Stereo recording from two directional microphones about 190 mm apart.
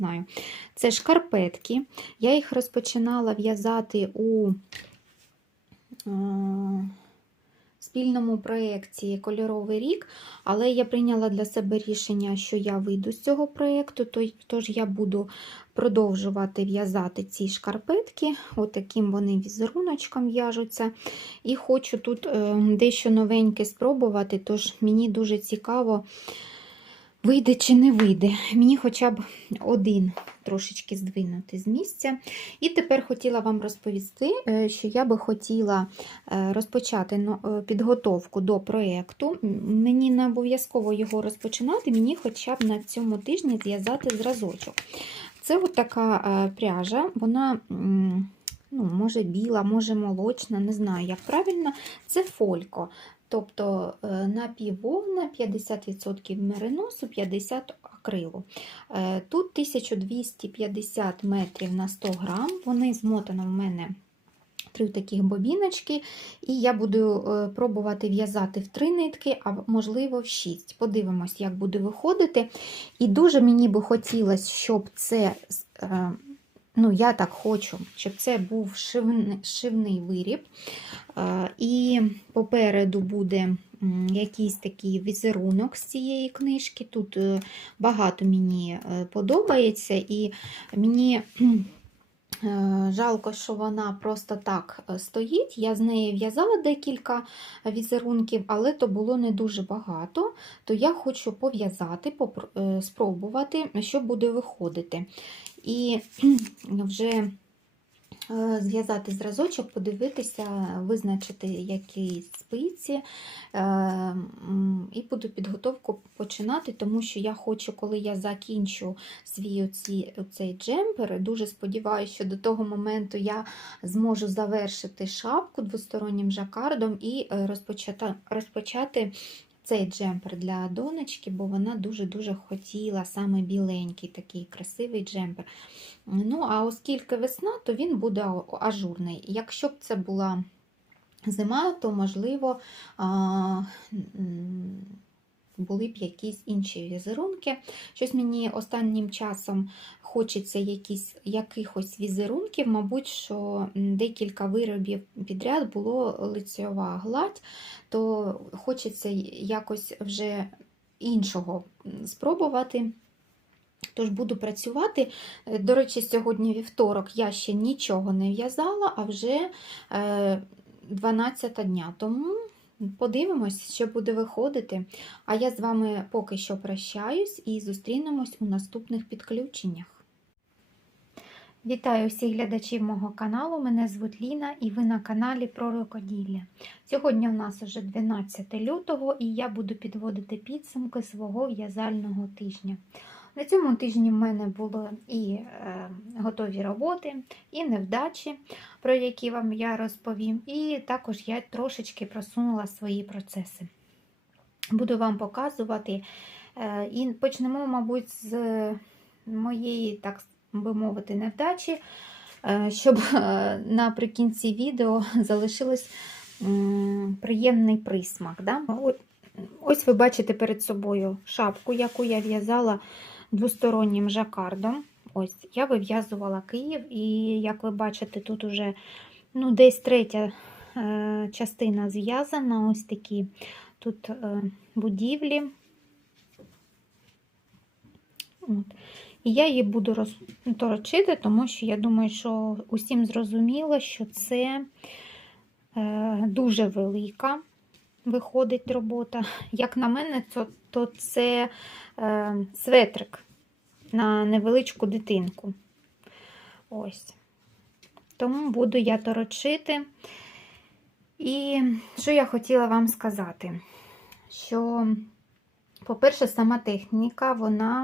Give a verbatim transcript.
знаю. Це шкарпетки. Я їх розпочинала в'язати у е, спільному проєкті «Кольоровий рік», але я прийняла для себе рішення, що я вийду з цього проєкту, тож я буду продовжувати в'язати ці шкарпетки. Отаким вони візеруночком в'яжуться. І хочу тут дещо новеньке спробувати, тож мені дуже цікаво, вийде чи не вийде. Мені хоча б один трошечки здвинути з місця. І тепер хотіла вам розповісти, що я би хотіла розпочати підготовку до проєкту. Мені не обов'язково його розпочинати, мені хоча б на цьому тижні зв'язати зразочок. Це от така пряжа, вона, ну, може біла, може молочна, не знаю, як правильно. Це фолько. Тобто напіввовна, п'ятдесят відсотків мериносу, п'ятдесят відсотків акрилу. Тут тисяча двісті п'ятдесят метрів на сто грам. Вони змотано в мене три таких бобіночки. І я буду пробувати в'язати в три нитки, а можливо в шість. Подивимось, як буде виходити. І дуже мені би хотілося, щоб це... Ну, я так хочу, щоб це був шивний, шивний виріб. І попереду буде якийсь такий візерунок з цієї книжки. Тут багато мені подобається, і мені жалко, що вона просто так стоїть. Я з неї в'язала декілька візерунків, але то було не дуже багато. То я хочу пов'язати, спробувати, що буде виходити. І вже зв'язати зразочок, подивитися, визначити, які спиці, і буду підготовку починати, тому що я хочу, коли я закінчу свій оці, оцей джемпер, дуже сподіваюся, що до того моменту я зможу завершити шапку двостороннім жакардом і розпочати, розпочати цей джемпер для донечки, бо вона дуже-дуже хотіла саме біленький, такий красивий джемпер. Ну, а оскільки весна, то він буде ажурний. Якщо б це була зима, то, можливо, були б якісь інші візерунки. Щось мені останнім часом хочеться якісь, якихось візерунків. Мабуть, що декілька виробів підряд було лицьова гладь, то хочеться якось вже іншого спробувати. Тож буду працювати. До речі, сьогодні вівторок, я ще нічого не в'язала, а вже дванадцята дня. Тому подивимось, що буде виходити. А я з вами поки що прощаюсь і зустрінемось у наступних підключеннях. Вітаю всіх глядачів мого каналу, мене звуть Ліна і ви на каналі про рукоділля. Сьогодні у нас вже дванадцяте лютого і я буду підводити підсумки свого в'язального тижня. На цьому тижні в мене було і е, готові роботи, і невдачі, про які вам я розповім, і також я трошечки просунула свої процеси. Буду вам показувати, е, і почнемо, мабуть, з моєї, так би мовити, невдачі, е, щоб е, наприкінці відео залишилось е, приємний присмак. Да? Ось ви бачите перед собою шапку, яку я в'язала двостороннім жакардом. Ось, я вив'язувала Київ, і, як ви бачите, тут уже ну, десь третя е, частина зв'язана. Ось такі тут е, будівлі. От. І я її буду розторочити, тому що я думаю, що усім зрозуміло, що це е, дуже велика виходить робота. Як на мене, то, то це е, светрик на невеличку дитинку. Ось. Тому буду я торочити. І що я хотіла вам сказати? Що, по-перше, сама техніка, вона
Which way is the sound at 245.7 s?
5° left (ahead or behind).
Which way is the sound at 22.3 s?
30° right (ahead or behind).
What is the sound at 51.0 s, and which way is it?
Speech, 30° right (ahead or behind).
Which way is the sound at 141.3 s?
20° right (ahead or behind).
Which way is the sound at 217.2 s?
10° right (ahead or behind).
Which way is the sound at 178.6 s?
20° right (ahead or behind).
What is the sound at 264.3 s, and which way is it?
Speech, 15° left (ahead or behind).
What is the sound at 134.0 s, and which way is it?
Speech, 25° right (ahead or behind).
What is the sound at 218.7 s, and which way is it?
Speech, 15° left (ahead or behind).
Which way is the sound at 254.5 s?
30° left (ahead or behind).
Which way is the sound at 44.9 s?
30° right (ahead or behind).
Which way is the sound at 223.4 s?
15° left (ahead or behind).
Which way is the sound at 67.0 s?
20° right (ahead or behind).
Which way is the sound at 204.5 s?
5° right (ahead or behind).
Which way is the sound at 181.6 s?
Centre (ahead or behind).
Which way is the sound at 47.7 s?
10° right (ahead or behind).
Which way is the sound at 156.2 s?
25° right (ahead or behind).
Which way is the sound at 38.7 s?
35° right (ahead or behind).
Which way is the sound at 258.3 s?
5° left (ahead or behind).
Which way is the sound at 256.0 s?
Centre (ahead or behind).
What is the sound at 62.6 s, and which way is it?
Speech, 35° right (ahead or behind).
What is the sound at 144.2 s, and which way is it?
Humming, 20° right (ahead or behind).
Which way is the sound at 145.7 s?
20° right (ahead or behind).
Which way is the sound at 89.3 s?
35° right (ahead or behind).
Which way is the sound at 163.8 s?
30° right (ahead or behind).